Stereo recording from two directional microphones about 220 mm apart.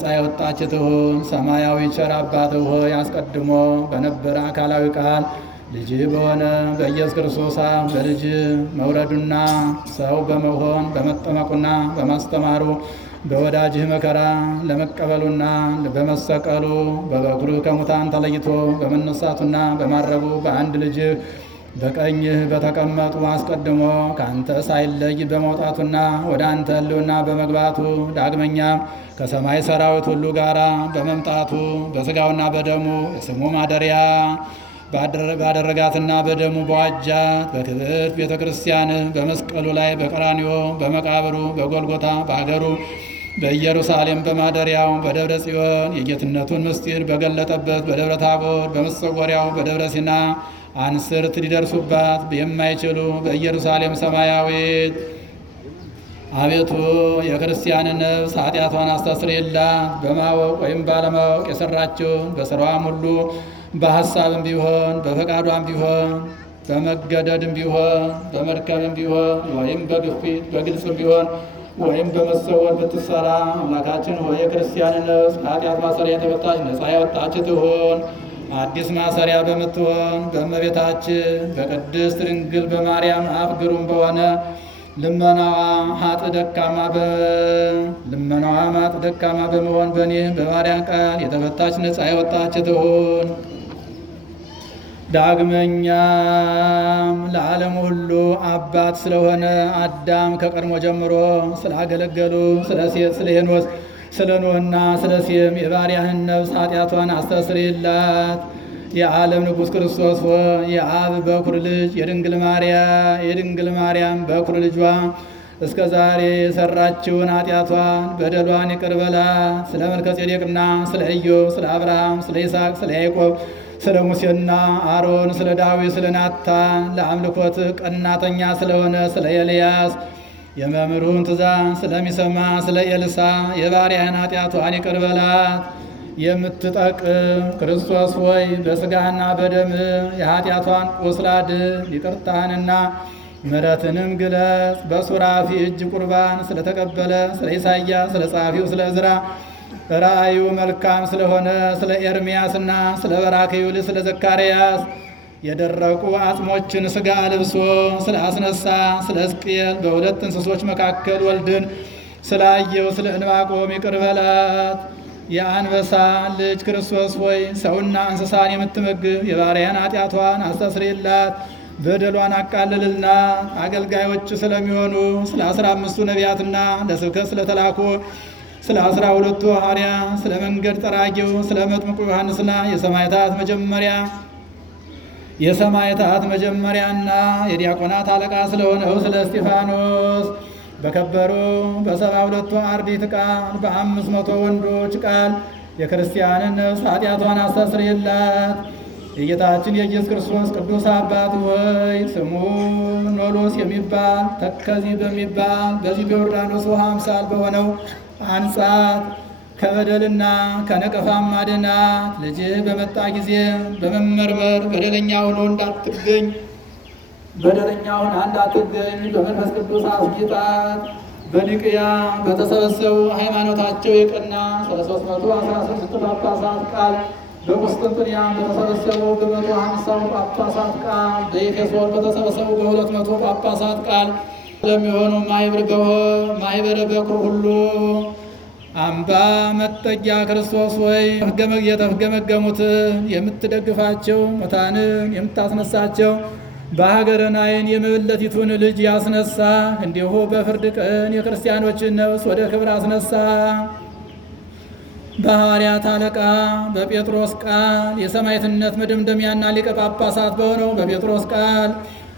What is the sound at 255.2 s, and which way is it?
Mantra, 60° right (ahead or behind).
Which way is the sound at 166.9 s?
55° right (ahead or behind).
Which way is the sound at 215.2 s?
40° right (ahead or behind).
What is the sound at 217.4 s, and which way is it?
Speech, 5° left (ahead or behind).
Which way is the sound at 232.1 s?
40° right (ahead or behind).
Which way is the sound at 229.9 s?
20° right (ahead or behind).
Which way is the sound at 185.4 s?
50° right (ahead or behind).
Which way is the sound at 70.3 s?
40° right (ahead or behind).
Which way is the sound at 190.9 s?
55° right (ahead or behind).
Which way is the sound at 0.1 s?
50° right (ahead or behind).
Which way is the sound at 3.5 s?
55° right (ahead or behind).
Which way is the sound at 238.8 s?
55° right (ahead or behind).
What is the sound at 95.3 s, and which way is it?
Mantra, 55° right (ahead or behind).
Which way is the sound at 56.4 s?
50° right (ahead or behind).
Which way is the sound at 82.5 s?
60° right (ahead or behind).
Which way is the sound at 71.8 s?
45° right (ahead or behind).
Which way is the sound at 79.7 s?
55° right (ahead or behind).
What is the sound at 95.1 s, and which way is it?
A man's voice, 55° right (ahead or behind).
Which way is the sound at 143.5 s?
55° right (ahead or behind).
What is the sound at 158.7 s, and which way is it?
Speech, 45° right (ahead or behind).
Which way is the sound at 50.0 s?
50° right (ahead or behind).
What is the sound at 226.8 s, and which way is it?
Speech, 15° right (ahead or behind).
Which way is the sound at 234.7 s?
40° right (ahead or behind).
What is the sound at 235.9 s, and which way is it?
A man's voice, 40° right (ahead or behind).